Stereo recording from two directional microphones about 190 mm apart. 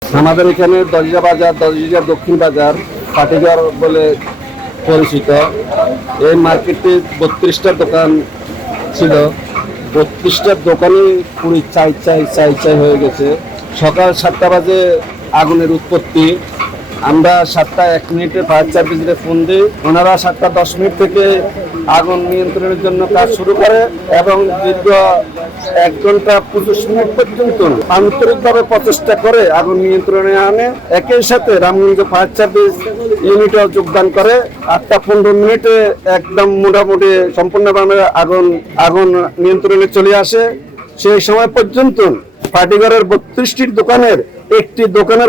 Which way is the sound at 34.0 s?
15° left (ahead or behind).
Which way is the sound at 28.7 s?
10° left (ahead or behind).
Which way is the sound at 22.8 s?
10° left (ahead or behind).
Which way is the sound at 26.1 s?
5° left (ahead or behind).